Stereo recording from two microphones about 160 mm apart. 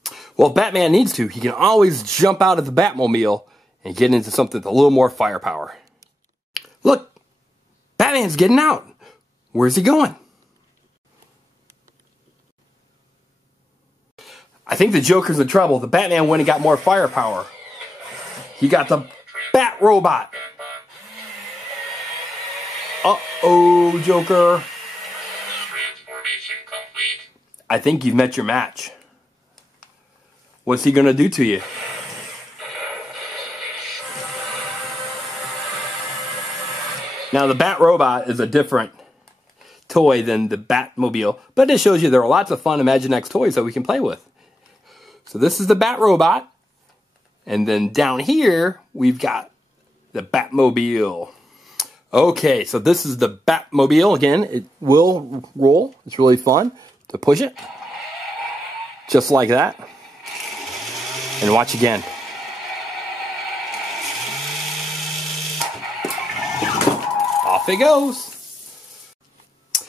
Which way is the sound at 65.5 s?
Centre (ahead or behind).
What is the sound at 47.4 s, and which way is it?
Speech, centre (ahead or behind).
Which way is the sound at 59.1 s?
20° right (ahead or behind).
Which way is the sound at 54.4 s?
25° right (ahead or behind).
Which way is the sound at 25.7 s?
Centre (ahead or behind).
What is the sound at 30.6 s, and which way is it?
Speech, 5° right (ahead or behind).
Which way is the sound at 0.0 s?
Centre (ahead or behind).